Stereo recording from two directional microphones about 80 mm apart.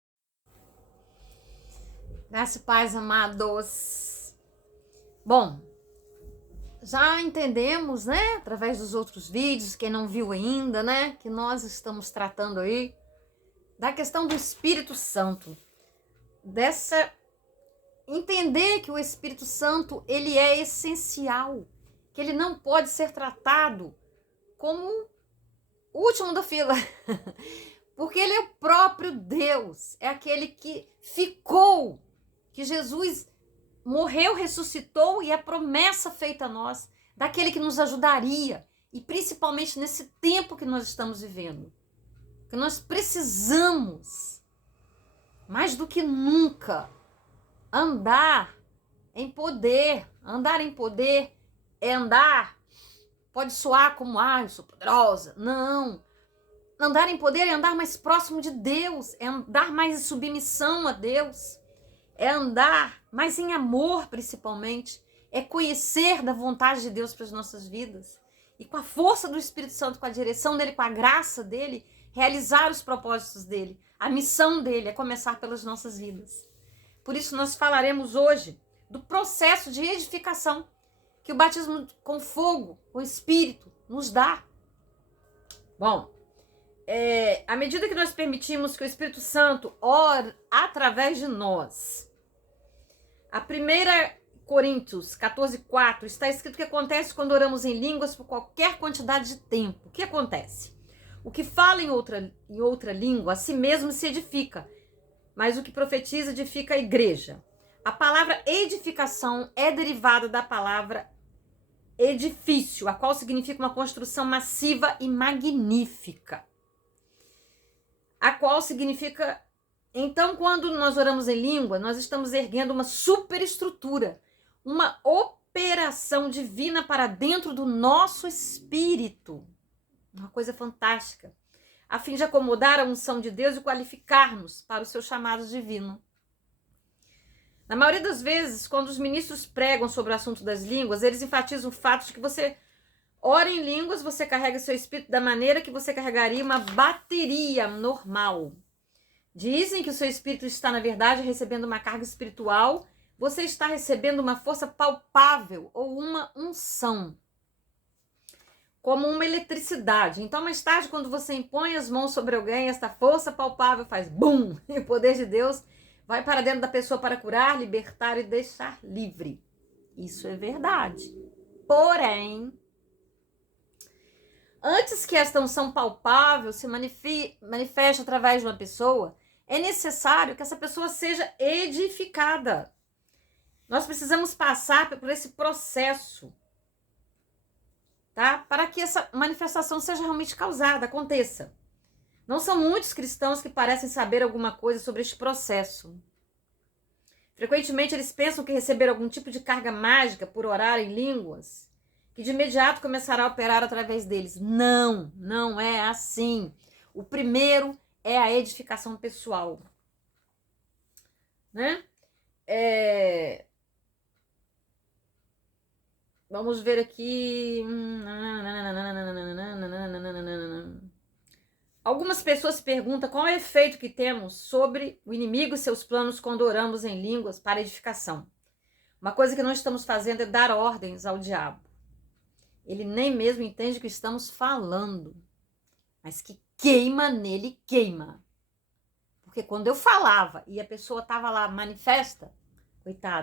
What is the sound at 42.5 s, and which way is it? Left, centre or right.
A woman's voice, right.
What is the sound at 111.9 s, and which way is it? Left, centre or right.
Speech, right.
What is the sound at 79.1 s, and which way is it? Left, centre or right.
A woman's voice, right.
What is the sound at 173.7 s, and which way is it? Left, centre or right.
A woman's voice, right.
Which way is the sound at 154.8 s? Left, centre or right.
Right.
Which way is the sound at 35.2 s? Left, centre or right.
Right.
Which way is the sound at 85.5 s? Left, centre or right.
Right.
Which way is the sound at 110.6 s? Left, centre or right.
Right.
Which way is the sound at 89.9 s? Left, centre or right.
Right.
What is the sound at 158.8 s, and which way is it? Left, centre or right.
Speech, right.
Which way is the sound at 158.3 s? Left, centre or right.
Right.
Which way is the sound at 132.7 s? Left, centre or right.
Right.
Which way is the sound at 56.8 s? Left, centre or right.
Right.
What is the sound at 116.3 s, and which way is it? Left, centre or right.
Speech, right.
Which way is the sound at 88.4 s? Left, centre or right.
Right.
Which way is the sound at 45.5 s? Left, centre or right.
Right.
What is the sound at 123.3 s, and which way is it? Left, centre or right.
A woman's voice, right.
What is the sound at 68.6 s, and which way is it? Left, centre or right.
Speech, right.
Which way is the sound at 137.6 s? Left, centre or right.
Right.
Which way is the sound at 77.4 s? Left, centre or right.
Right.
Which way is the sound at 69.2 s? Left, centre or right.
Right.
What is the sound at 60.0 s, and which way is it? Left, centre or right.
Speech, right.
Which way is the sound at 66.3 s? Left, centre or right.
Right.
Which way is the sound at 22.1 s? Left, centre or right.
Right.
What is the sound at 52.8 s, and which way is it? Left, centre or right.
Speech, right.